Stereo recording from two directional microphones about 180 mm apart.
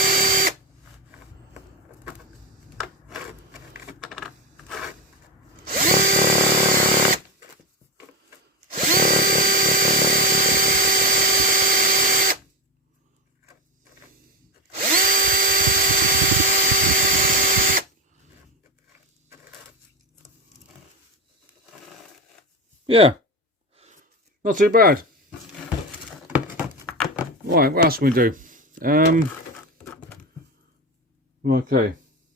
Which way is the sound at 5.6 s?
50° right (ahead or behind).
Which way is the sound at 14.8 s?
50° right (ahead or behind).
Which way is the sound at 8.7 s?
50° right (ahead or behind).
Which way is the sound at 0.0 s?
50° right (ahead or behind).